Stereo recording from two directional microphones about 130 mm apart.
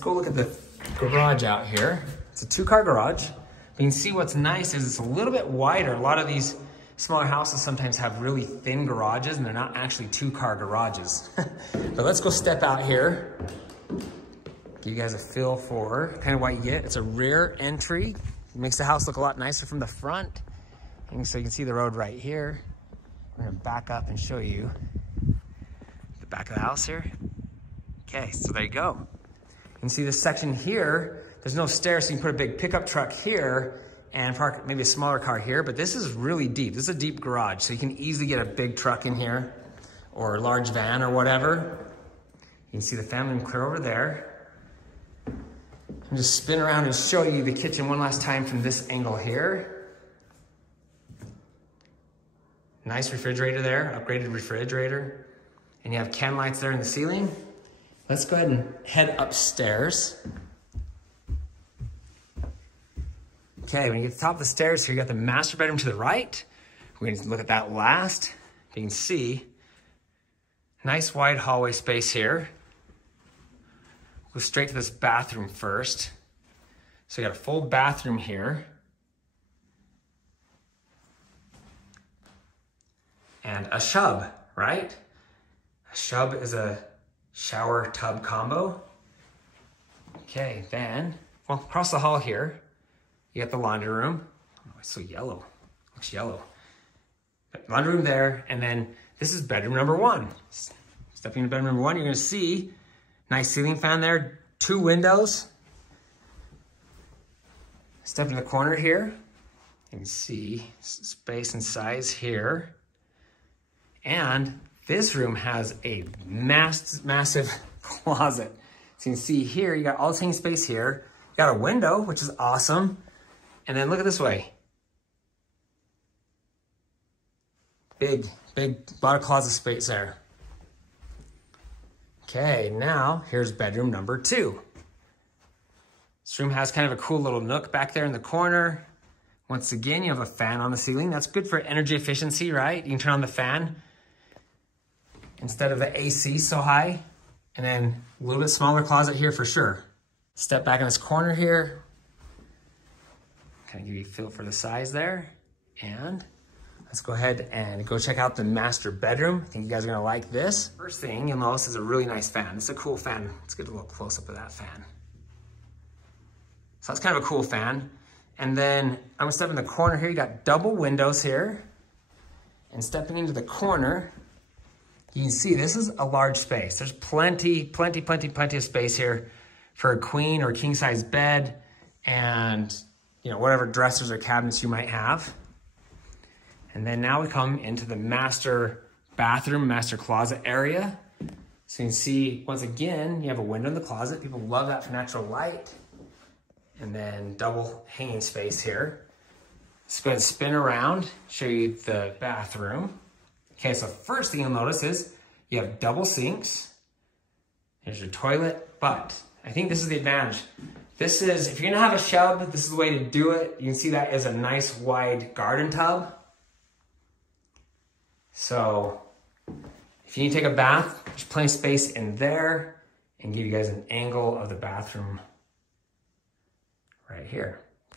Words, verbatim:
Go look at the garage out here. It's a two-car garage. You can see what's nice is it's a little bit wider. A lot of these smaller houses sometimes have really thin garages and they're not actually two-car garages. But let's go step out here. Give you guys a feel for kind of what you get. It's a rear entry. It makes the house look a lot nicer from the front. And so you can see the road right here. We're gonna back up and show you the back of the house here. Okay, so there you go. You can see this section here, there's no stairs, so you can put a big pickup truck here and park maybe a smaller car here, but this is really deep. This is a deep garage, so you can easily get a big truck in here or a large van or whatever. You can see the family room clear over there. I'll just spin around and show you the kitchen one last time from this angle here. Nice refrigerator there, upgraded refrigerator. And you have can lights there in the ceiling. Let's go ahead and head upstairs. Okay, when you get to the top of the stairs here, you got the master bedroom to the right. We're gonna look at that last. You can see, nice wide hallway space here. Go straight to this bathroom first. So you got a full bathroom here. And a shub, right? A shub is a shower tub combo. Okay, then, well, across the hall here, you got the laundry room. Oh, it's so yellow, looks yellow. Laundry room there, and then this is bedroom number one. Stepping into bedroom number one, you're gonna see nice ceiling fan there, two windows. Step in the corner here, you can see space and size here. And this room has a mass, massive closet. So you can see here, you got all this hanging space here. You got a window, which is awesome. And then look at this way. Big, big, lot of closet space there. Okay, now here's bedroom number two. This room has kind of a cool little nook back there in the corner. Once again, you have a fan on the ceiling. That's good for energy efficiency, right? You can turn on the fan instead of the A C so high. And then a little bit smaller closet here for sure. Step back in this corner here. Kind of give you a feel for the size there. And let's go ahead and go check out the master bedroom. I think you guys are gonna like this. First thing you'll notice is a really nice fan. It's a cool fan. Let's get a little close up of that fan. So that's kind of a cool fan. And then I'm gonna step in the corner here. You got double windows here. And stepping into the corner, you can see this is a large space. There's plenty, plenty, plenty, plenty of space here for a queen or king size bed and you know whatever dressers or cabinets you might have. And then now we come into the master bathroom, master closet area. So you can see, once again, you have a window in the closet. People love that for natural light. And then double hanging space here. Let's go ahead and spin around, show you the bathroom. Okay, so first thing you'll notice is you have double sinks. There's your toilet, but I think this is the advantage. This is, if you're gonna have a shub, this is the way to do it. You can see that is a nice wide garden tub. So if you need to take a bath, there's plenty of space in there, and give you guys an angle of the bathroom right here.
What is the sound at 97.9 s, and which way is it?
Speech, 20° left (ahead or behind).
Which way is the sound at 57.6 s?
80° left.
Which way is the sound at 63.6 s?
20° left (ahead or behind).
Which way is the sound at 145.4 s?
15° left (ahead or behind).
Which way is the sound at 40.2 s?
40° left (ahead or behind).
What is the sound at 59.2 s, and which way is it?
Speech, 35° left (ahead or behind).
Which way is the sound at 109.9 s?
5° left (ahead or behind).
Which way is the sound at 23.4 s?
25° left (ahead or behind).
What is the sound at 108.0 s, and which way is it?
Speech, 20° left (ahead or behind).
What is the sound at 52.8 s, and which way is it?
Speech, 5° left (ahead or behind).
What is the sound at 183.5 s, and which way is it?
Speech, 25° left (ahead or behind).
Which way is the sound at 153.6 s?
15° left (ahead or behind).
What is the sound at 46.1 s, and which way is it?
A man's voice, 30° left (ahead or behind).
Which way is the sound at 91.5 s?
5° left (ahead or behind).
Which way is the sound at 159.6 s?
25° left (ahead or behind).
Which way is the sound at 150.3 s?
55° left (ahead or behind).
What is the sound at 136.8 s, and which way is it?
Speech, 15° left (ahead or behind).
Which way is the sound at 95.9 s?
10° left (ahead or behind).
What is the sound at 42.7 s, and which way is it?
A man's voice, 15° left (ahead or behind).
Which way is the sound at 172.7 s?
30° left (ahead or behind).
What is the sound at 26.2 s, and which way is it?
A man's voice, 5° left (ahead or behind).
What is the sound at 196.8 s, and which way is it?
Speech, 10° left (ahead or behind).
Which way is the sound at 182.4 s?
40° left (ahead or behind).